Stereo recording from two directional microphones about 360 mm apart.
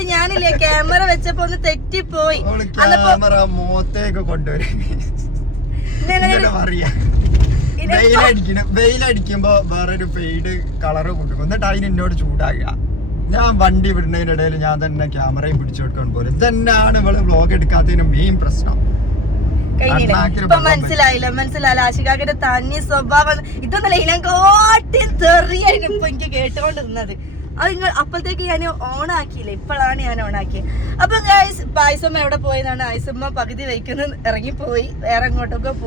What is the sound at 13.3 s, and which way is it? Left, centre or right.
A man's voice, centre.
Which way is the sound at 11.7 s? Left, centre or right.
Centre.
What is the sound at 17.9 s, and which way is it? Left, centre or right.
Vehicle, left.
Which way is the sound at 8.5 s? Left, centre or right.
Left.